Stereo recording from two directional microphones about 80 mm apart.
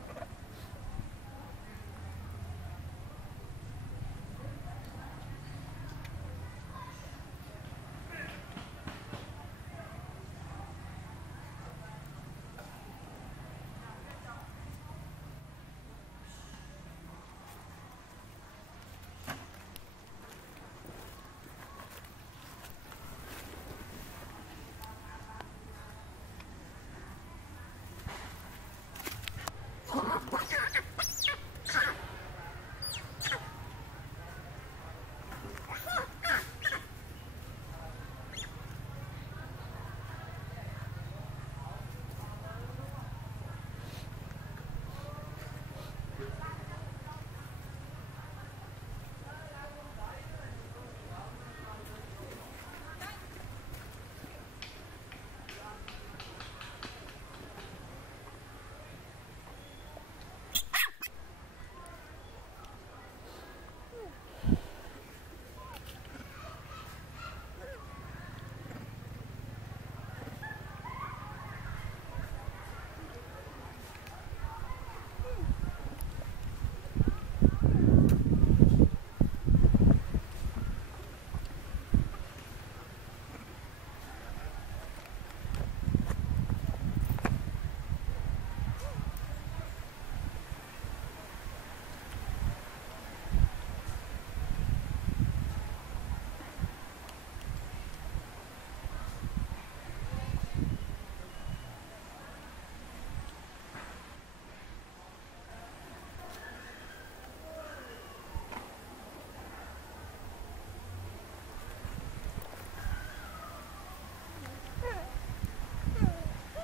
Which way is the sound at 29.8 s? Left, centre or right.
Left.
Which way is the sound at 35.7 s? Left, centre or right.
Left.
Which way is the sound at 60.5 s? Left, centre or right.
Right.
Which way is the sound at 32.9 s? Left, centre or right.
Left.